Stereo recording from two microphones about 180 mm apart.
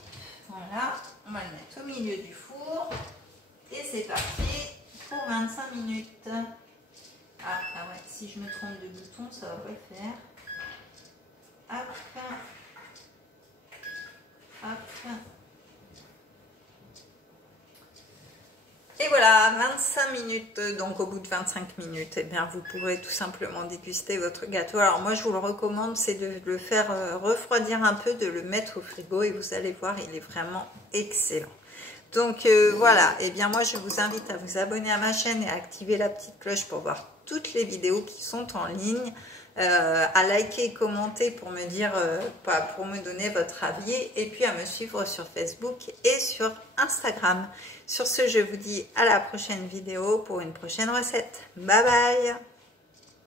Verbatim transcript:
Voilà, on va le mettre au milieu du four. Et c'est parti pour vingt-cinq minutes. Ah, ah ouais, si je me trompe de bouton, ça va pas le faire. Hop. Hop. Et voilà, vingt-cinq minutes. Donc au bout de vingt-cinq minutes, eh bien, vous pourrez tout simplement déguster votre gâteau. Alors moi, je vous le recommande, c'est de le faire refroidir un peu, de le mettre au frigo et vous allez voir, il est vraiment excellent. Donc euh, voilà, et eh bien moi je vous invite à vous abonner à ma chaîne et à activer la petite cloche pour voir toutes les vidéos qui sont en ligne, euh, à liker et commenter pour me dire, euh, pour me donner votre avis, et puis à me suivre sur Facebook et sur Instagram. Sur ce, je vous dis à la prochaine vidéo pour une prochaine recette. Bye bye!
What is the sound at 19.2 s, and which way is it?
A woman's voice, 10° left (ahead or behind).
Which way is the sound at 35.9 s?
15° left (ahead or behind).